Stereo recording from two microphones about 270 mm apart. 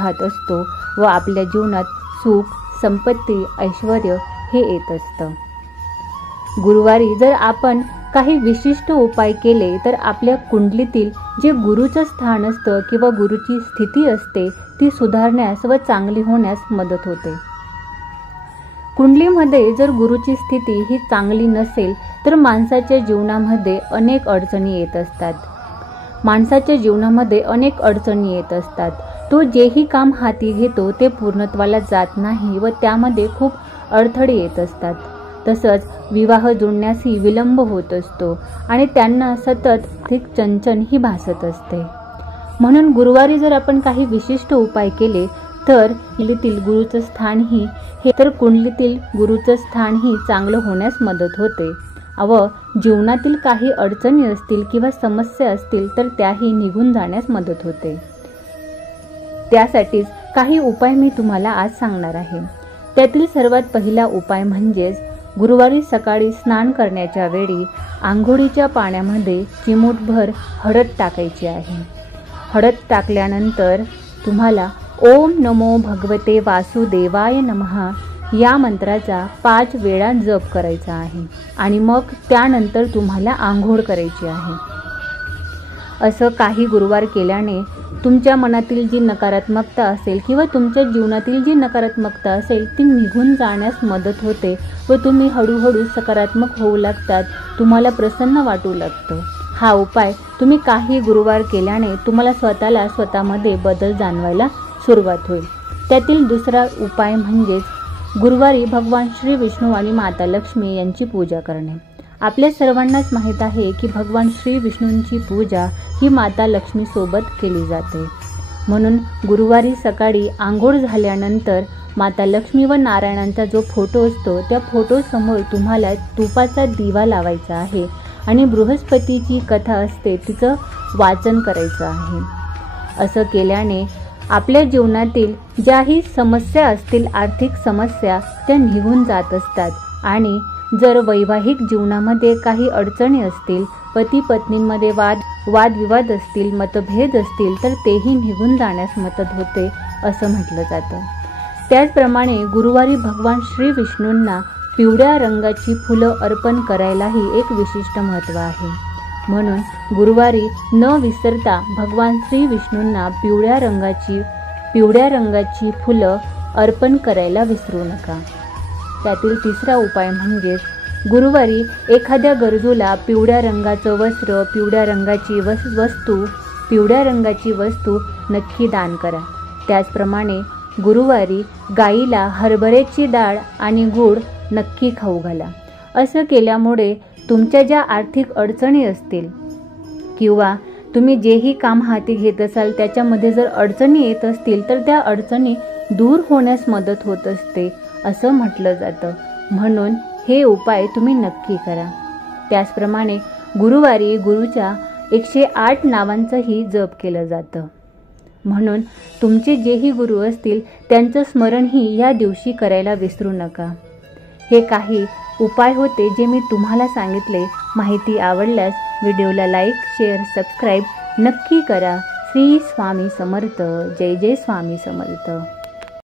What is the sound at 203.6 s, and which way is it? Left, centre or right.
Speech, centre.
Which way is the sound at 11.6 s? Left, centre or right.
Centre.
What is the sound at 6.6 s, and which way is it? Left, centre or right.
Speech, centre.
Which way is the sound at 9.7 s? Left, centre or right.
Centre.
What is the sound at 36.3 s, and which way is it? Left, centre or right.
A woman's voice, centre.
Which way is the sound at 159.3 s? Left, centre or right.
Centre.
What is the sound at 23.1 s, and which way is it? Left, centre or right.
A woman's voice, centre.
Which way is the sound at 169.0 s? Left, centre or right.
Centre.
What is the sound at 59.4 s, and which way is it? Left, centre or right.
A woman's voice, centre.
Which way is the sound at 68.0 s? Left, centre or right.
Centre.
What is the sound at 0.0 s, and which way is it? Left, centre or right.
Speech, centre.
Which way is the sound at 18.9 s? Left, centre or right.
Centre.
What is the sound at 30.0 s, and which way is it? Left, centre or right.
A woman's voice, centre.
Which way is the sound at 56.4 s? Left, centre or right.
Right.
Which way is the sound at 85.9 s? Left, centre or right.
Centre.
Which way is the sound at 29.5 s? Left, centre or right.
Right.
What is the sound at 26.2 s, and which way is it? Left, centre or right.
A woman's voice, centre.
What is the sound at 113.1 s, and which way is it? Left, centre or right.
A woman's voice, centre.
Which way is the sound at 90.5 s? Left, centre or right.
Centre.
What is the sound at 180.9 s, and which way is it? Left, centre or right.
A woman's voice, centre.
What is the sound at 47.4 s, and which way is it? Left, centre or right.
A woman's voice, right.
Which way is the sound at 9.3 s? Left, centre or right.
Right.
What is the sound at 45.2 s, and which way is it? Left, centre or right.
A woman's voice, centre.